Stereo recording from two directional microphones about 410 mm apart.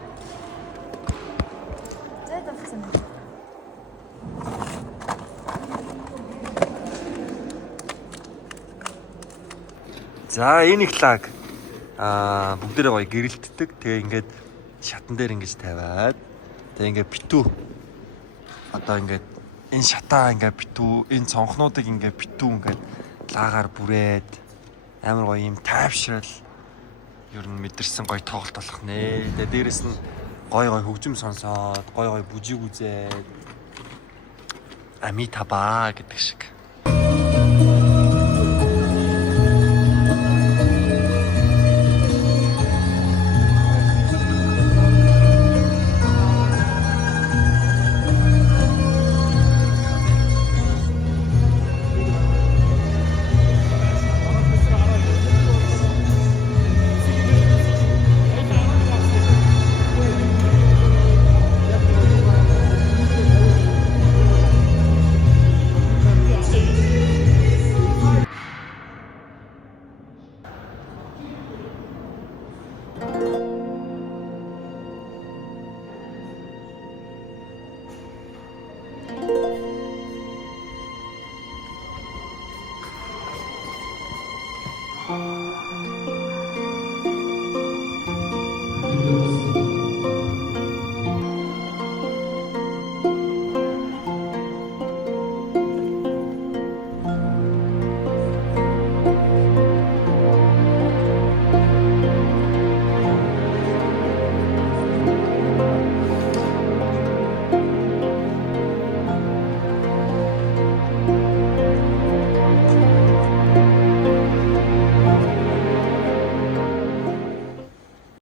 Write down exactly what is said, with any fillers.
Это в цене. За энэ их лаг аа бүгдээрээ гоё гэрэлтдэг. Тэгээ ингээд шатан дээр ингэж тавиад тэгээ ингээд битүү одоо ингээд энэ шатаа ингээд битүү энэ цонхнуудыг ингээд битүү ингээд лагаар бүрээд амар гоё юм тайвшрал ер нь мэдэрсэн гоё тоглолт болох нэ. Тэгээ дээрэс нь гоё гоё хөгжим сонсоод гоё гоё бүжиг үзээд амитаба гэдэг шиг.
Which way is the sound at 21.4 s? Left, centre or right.
Left.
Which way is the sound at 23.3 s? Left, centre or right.
Left.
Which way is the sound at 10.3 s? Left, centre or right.
Centre.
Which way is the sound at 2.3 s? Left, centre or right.
Centre.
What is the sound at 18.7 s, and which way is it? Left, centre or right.
A man's voice, left.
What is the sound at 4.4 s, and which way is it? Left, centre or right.
Horse, centre.